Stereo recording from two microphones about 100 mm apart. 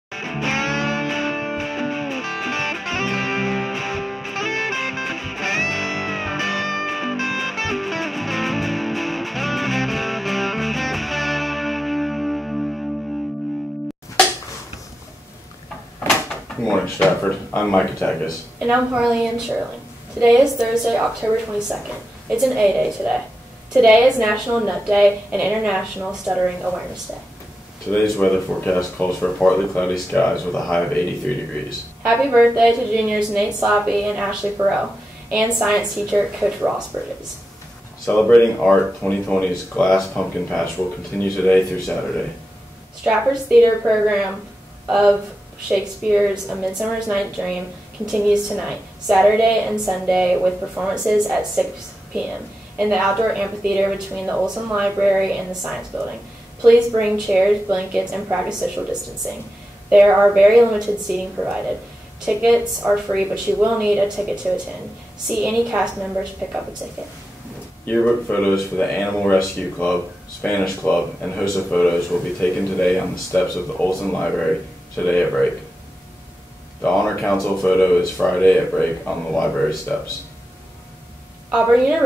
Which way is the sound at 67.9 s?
10° left (ahead or behind).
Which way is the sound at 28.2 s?
10° left (ahead or behind).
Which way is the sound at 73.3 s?
15° left (ahead or behind).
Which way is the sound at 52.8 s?
10° right (ahead or behind).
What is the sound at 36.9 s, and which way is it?
Speech, 45° right (ahead or behind).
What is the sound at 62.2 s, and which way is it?
A woman's voice, 5° right (ahead or behind).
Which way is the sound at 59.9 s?
5° right (ahead or behind).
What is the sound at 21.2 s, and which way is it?
A woman's voice, 5° right (ahead or behind).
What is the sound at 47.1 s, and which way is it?
A woman's voice, 10° right (ahead or behind).